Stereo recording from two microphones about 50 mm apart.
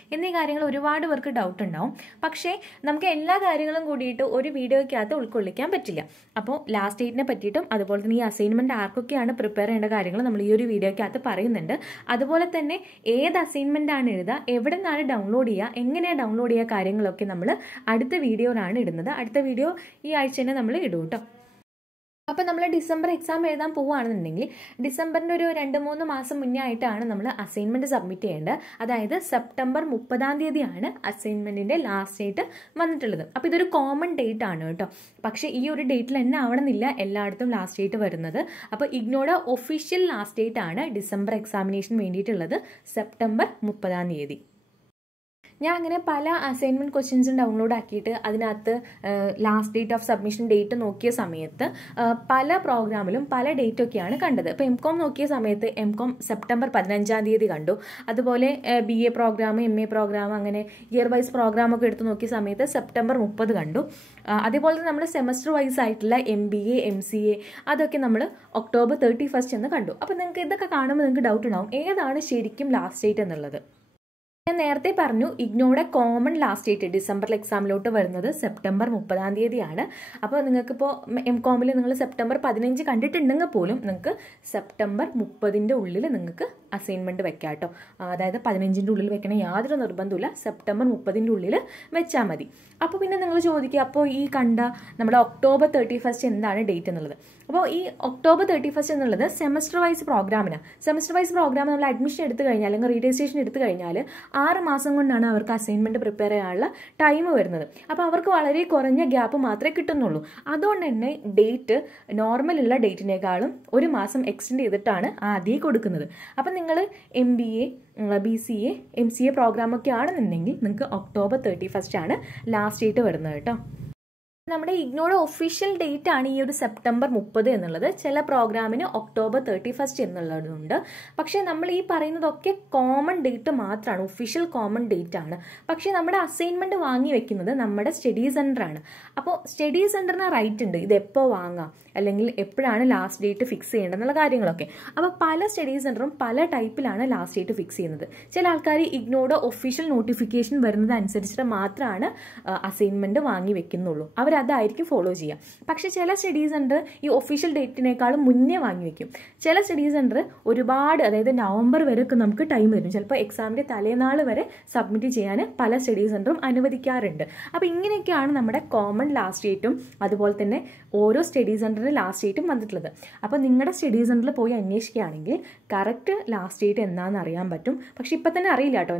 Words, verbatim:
എന്നീ കാര്യങ്ങൾ ഒരുപാട് പേർക്ക് ഡൗട്ട് ഉണ്ടാവും. പക്ഷേ നമുക്ക് എല്ലാ കാര്യങ്ങളും കൂടിയിട്ട് ഒരു വീഡിയോയ്ക്കകത്ത് ഉൾക്കൊള്ളിക്കാൻ പറ്റില്ല. അപ്പോൾ ലാസ്റ്റ് ഡേറ്റിനെ പറ്റിയിട്ടും അതുപോലെ തന്നെ ഈ അസൈൻമെൻറ്റ് ആർക്കൊക്കെയാണ് പ്രിപ്പയർ ചെയ്യേണ്ട കാര്യങ്ങൾ നമ്മൾ ഈ ഒരു വീഡിയോയ്ക്കകത്ത് പറയുന്നുണ്ട്. അതുപോലെ തന്നെ ഏത് അസൈൻമെൻ്റ് ആണ് എഴുതുക, എവിടെ നിന്നാണ് ഡൗൺലോഡ് ചെയ്യുക, എങ്ങനെയാണ് ഡൗൺലോഡ് ചെയ്യുക കാര്യങ്ങളൊക്കെ നമ്മൾ അടുത്ത വീഡിയോയിലാണ് ഇടുന്നത്. അടുത്ത വീഡിയോ ഈ ആഴ്ച തന്നെ നമ്മൾ ഇടും കേട്ടോ. അപ്പോൾ നമ്മൾ ഡിസംബർ എക്സാം എഴുതാൻ പോവുകയാണെന്നുണ്ടെങ്കിൽ ഡിസംബറിൻ്റെ ഒരു രണ്ട് മൂന്ന് മാസം മുന്നേ ആയിട്ടാണ് നമ്മൾ അസൈൻമെൻറ്റ് സബ്മിറ്റ് ചെയ്യേണ്ടത്. അതായത് സെപ്റ്റംബർ മുപ്പതാം തീയതിയാണ് അസൈൻമെൻറ്റിൻ്റെ ലാസ്റ്റ് ഡേറ്റ് വന്നിട്ടുള്ളത്. അപ്പോൾ ഇതൊരു കോമൺ ഡേറ്റ് ആണ് കേട്ടോ. പക്ഷേ ഈ ഒരു ഡേറ്റിൽ തന്നെ ആവണമെന്നില്ല എല്ലായിടത്തും ലാസ്റ്റ് ഡേറ്റ് വരുന്നത്. അപ്പോൾ ഇഗ്നോയുടെ ഒഫീഷ്യൽ ലാസ്റ്റ് ഡേറ്റ് ആണ് ഡിസംബർ എക്സാമിനേഷൻ വേണ്ടിയിട്ടുള്ളത് സെപ്റ്റംബർ മുപ്പതാം തീയതി. ഞാൻ അങ്ങനെ പല അസൈൻമെൻറ്റ് ക്വസ്റ്റ്യൻസും ഡൗൺലോഡ് ആക്കിയിട്ട് അതിനകത്ത് last date of submission date നോക്കിയ സമയത്ത് പല പ്രോഗ്രാമിലും പല ഡേറ്റൊക്കെയാണ് കണ്ടത്. ഇപ്പോൾ എം കോം നോക്കിയ സമയത്ത് എം കോം സെപ്റ്റംബർ പതിനഞ്ചാം തീയതി കണ്ടു. അതുപോലെ B A programme, M A programme, അങ്ങനെ ഇയർ വൈസ് പ്രോഗ്രാമൊക്കെ എടുത്ത് നോക്കിയ സമയത്ത് സെപ്റ്റംബർ മുപ്പത് കണ്ടു. അതേപോലെ തന്നെ നമ്മൾ സെമസ്റ്റർ വൈസ് ആയിട്ടുള്ള M B A, M C A അതൊക്കെ നമ്മൾ ഒക്ടോബർ തേർട്ടി ഫസ്റ്റ് എന്ന് കണ്ടു. അപ്പോൾ നിങ്ങൾക്ക് ഇതൊക്കെ കാണുമ്പോൾ നിങ്ങൾക്ക് ഡൗട്ട് ഉണ്ടാവും ഏതാണ് ശരിക്കും ലാസ്റ്റ് ഡേറ്റ് എന്നുള്ളത്. ഞാൻ നേരത്തെ പറഞ്ഞു ഇഗ്നോയുടെ കോമൺ ലാസ്റ്റ് ഡേറ്റ് ഡിസംബറിൽ എക്സാമിലോട്ട് വരുന്നത് സെപ്റ്റംബർ മുപ്പതാം തീയതിയാണ്. അപ്പോൾ നിങ്ങൾക്കിപ്പോൾ എം കോമിൽ നിങ്ങൾ സെപ്റ്റംബർ പതിനഞ്ച് കണ്ടിട്ടുണ്ടെങ്കിൽ പോലും നിങ്ങൾക്ക് സെപ്റ്റംബർ മുപ്പതിൻ്റെ ഉള്ളിൽ നിങ്ങൾക്ക് അസൈൻമെൻറ്റ് വെക്കാം കേട്ടോ. അതായത് പതിനഞ്ചിൻ്റെ ഉള്ളിൽ വെക്കണ യാതൊരു നിർബന്ധമില്ല, സെപ്റ്റംബർ മുപ്പതിൻ്റെ ഉള്ളിൽ വെച്ചാൽ മതി. അപ്പോൾ പിന്നെ നിങ്ങൾ ചോദിക്കുക അപ്പോൾ ഈ കണ്ട നമ്മുടെ ഒക്ടോബർ തേർട്ടി ഫസ്റ്റ് എന്താണ് ഡേറ്റ് എന്നുള്ളത്. അപ്പോൾ ഈ ഒക്ടോബർ തേർട്ടി ഫസ്റ്റ് എന്നുള്ളത് semester wise പ്രോഗ്രാമിനാണ്. Semester wise programme നമ്മൾ അഡ്മിഷൻ എടുത്തു കഴിഞ്ഞാൽ അല്ലെങ്കിൽ റീരജിസ്ട്രേഷൻ എടുത്തു കഴിഞ്ഞാൽ ആറ് മാസം കൊണ്ടാണ് അവർക്ക് അസൈൻമെൻറ്റ് പ്രിപ്പയർ ചെയ്യാനുള്ള ടൈം വരുന്നത്. അപ്പോൾ അവർക്ക് വളരെ കുറഞ്ഞ ഗ്യാപ്പ് മാത്രമേ കിട്ടുന്നുള്ളൂ. അതുകൊണ്ട് തന്നെ ഡേറ്റ് നോർമലുള്ള ഡേറ്റിനേക്കാളും ഒരു മാസം എക്സ്റ്റെൻഡ് ചെയ്തിട്ടാണ് ആദ്യം കൊടുക്കുന്നത്. അപ്പം നിങ്ങൾ M B A, B C A, M C A പ്രോഗ്രാമൊക്കെ ആണെന്നുണ്ടെങ്കിൽ നിങ്ങൾക്ക് ഒക്ടോബർ തേർട്ടി ഫസ്റ്റ് ആണ് ലാസ്റ്റ് ഡേറ്റ് വരുന്നത് കേട്ടോ. നമ്മുടെ ഇഗ്നോയുടെ ഒഫീഷ്യൽ ഡേറ്റ് ആണ് ഈ ഒരു സെപ്റ്റംബർ മുപ്പത് എന്നുള്ളത്. ചില പ്രോഗ്രാമിന് ഒക്ടോബർ തേർട്ടി ഫസ്റ്റ് എന്നുള്ളതുണ്ട്. പക്ഷേ നമ്മൾ ഈ പറയുന്നതൊക്കെ കോമൺ ഡേറ്റ് മാത്രമാണ്, ഒഫീഷ്യൽ കോമൺ ഡേറ്റ് ആണ്. പക്ഷേ നമ്മുടെ അസൈൻമെൻറ്റ് വാങ്ങി വെക്കുന്നത് നമ്മുടെ സ്റ്റഡി സെൻ്ററാണ്. അപ്പോൾ സ്റ്റഡി സെൻ്ററിന് റൈറ്റ് ഉണ്ട് ഇത് എപ്പോൾ വാങ്ങാം അല്ലെങ്കിൽ എപ്പോഴാണ് ലാസ്റ്റ് ഡേറ്റ് ഫിക്സ് ചെയ്യേണ്ടതെന്നുള്ള കാര്യങ്ങളൊക്കെ. അപ്പോൾ പല സ്റ്റഡി സെൻ്ററും പല ടൈപ്പിലാണ് ലാസ്റ്റ് ഡേറ്റ് ഫിക്സ് ചെയ്യുന്നത്. ചില ആൾക്കാർ ഇഗ്നോയുടെ ഒഫീഷ്യൽ നോട്ടിഫിക്കേഷൻ വരുന്നത് അനുസരിച്ചിട്ട് മാത്രമാണ് അസൈൻമെൻറ്റ് വാങ്ങി വെക്കുന്നുള്ളൂ. അവർ അതായിരിക്കും ഫോളോ ചെയ്യുക. പക്ഷേ ചില സ്റ്റഡി സെൻ്റർ ഈ ഒഫീഷ്യൽ ഡേറ്റിനേക്കാളും മുന്നേ വാങ്ങി വയ്ക്കും. ചില സ്റ്റഡി സെൻ്റർ ഒരുപാട്, അതായത് നവംബർ വരെ ഒക്കെ നമുക്ക് ടൈം തരും. ചിലപ്പോൾ എക്സാമിൻ്റെ തലേനാൾ വരെ സബ്മിറ്റ് ചെയ്യാൻ പല സ്റ്റഡി സെൻ്ററും അനുവദിക്കാറുണ്ട്. അപ്പോൾ ഇങ്ങനെയൊക്കെയാണ് നമ്മുടെ കോമൺ ലാസ്റ്റ് ഡേറ്റും അതുപോലെ തന്നെ ഓരോ സ്റ്റഡി സെൻ്ററിൻ്റെ ലാസ്റ്റ് ഡേറ്റും വന്നിട്ടുള്ളത്. അപ്പോൾ നിങ്ങളുടെ സ്റ്റഡി സെൻ്ററിൽ പോയി അന്വേഷിക്കുകയാണെങ്കിൽ കറക്റ്റ് ലാസ്റ്റ് ഡേറ്റ് എന്താണെന്ന് അറിയാൻ പറ്റും. പക്ഷേ ഇപ്പം തന്നെ അറിയില്ല കേട്ടോ.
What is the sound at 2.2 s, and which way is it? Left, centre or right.
A woman's voice, centre.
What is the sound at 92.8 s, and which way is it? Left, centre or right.
A woman's voice, right.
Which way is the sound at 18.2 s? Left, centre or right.
Right.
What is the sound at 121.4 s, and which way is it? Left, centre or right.
A woman's voice, right.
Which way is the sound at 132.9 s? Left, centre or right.
Centre.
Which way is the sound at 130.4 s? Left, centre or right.
Right.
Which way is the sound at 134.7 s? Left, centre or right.
Right.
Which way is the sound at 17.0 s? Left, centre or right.
Right.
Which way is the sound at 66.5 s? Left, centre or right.
Centre.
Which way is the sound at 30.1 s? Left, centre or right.
Right.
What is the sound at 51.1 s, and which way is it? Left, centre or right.
A woman's voice, centre.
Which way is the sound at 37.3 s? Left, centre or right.
Right.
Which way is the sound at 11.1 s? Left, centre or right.
Right.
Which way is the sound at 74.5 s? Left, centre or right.
Right.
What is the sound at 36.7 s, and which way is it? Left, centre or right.
A woman's voice, right.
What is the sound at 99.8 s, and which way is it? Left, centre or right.
A woman's voice, right.